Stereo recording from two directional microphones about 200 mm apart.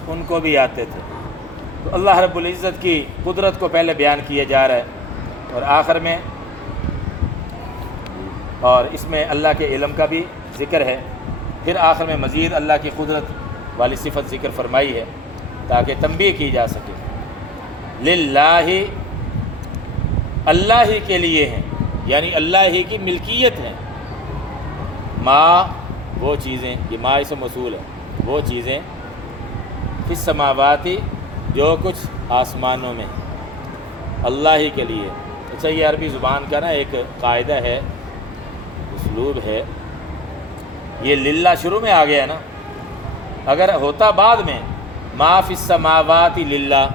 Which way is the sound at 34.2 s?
20° right (ahead or behind).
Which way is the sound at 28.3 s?
25° right (ahead or behind).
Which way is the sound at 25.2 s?
20° right (ahead or behind).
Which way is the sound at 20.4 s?
20° right (ahead or behind).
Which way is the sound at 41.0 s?
20° right (ahead or behind).